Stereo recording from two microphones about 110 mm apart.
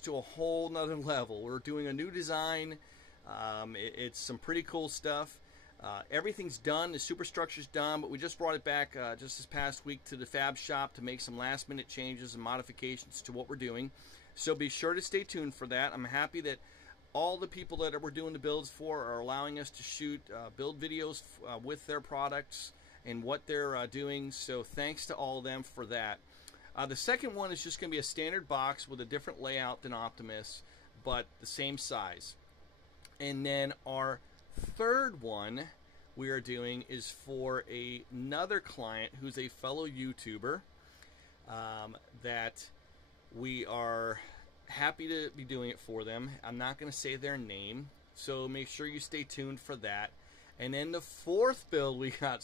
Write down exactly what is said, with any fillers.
to a whole nother level. We're doing a new design. Um, it, it's some pretty cool stuff. Uh, everything's done. The superstructure's done, but we just brought it back uh, just this past week to the fab shop to make some last minute changes and modifications to what we're doing. So be sure to stay tuned for that. I'm happy that all the people that we're doing the builds for are allowing us to shoot uh, build videos uh, with their products and what they're uh, doing. So thanks to all of them for that. Uh, the second one is just going to be a standard box with a different layout than Optimus, but the same size. And then our third one we are doing is for a, another client who's a fellow YouTuber um, that we are happy to be doing it for them. I'm not going to say their name, so make sure you stay tuned for that. And then the fourth build we got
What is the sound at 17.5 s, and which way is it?
Speech, 45° left (ahead or behind).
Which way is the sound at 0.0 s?
45° left (ahead or behind).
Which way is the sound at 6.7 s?
40° left (ahead or behind).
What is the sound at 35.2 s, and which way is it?
Speech, 35° left (ahead or behind).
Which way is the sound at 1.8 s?
25° left (ahead or behind).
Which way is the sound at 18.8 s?
50° left (ahead or behind).